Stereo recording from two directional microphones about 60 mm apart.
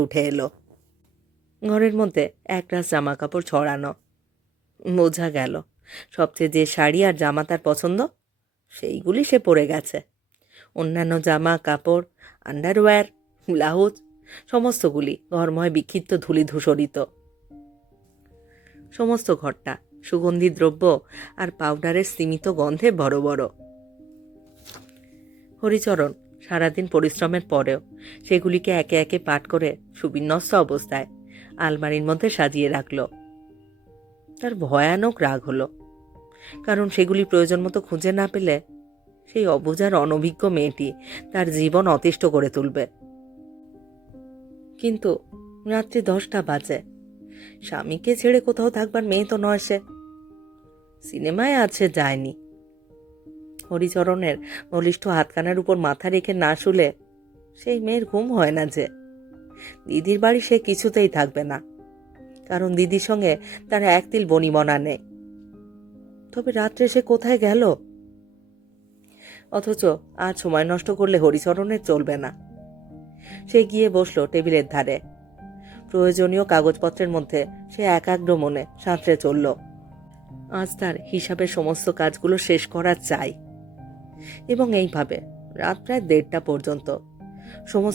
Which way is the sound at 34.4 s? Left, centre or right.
Right.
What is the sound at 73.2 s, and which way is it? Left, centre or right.
Music, right.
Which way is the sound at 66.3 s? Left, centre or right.
Right.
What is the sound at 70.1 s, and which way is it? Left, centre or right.
Speech, right.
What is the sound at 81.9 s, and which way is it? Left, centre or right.
Speech, right.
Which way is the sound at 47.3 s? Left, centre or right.
Right.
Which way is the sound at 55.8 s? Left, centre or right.
Right.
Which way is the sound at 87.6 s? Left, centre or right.
Right.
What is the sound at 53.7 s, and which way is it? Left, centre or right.
Speech, right.